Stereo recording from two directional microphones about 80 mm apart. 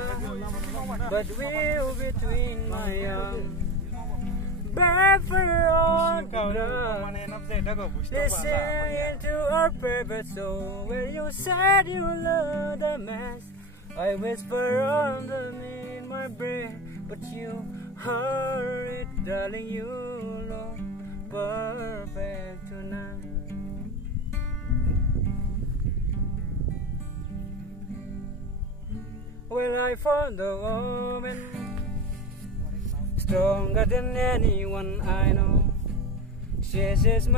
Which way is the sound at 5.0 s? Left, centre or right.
Left.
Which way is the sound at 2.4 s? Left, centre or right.
Left.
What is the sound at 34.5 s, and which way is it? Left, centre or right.
Music, centre.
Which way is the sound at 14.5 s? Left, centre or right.
Left.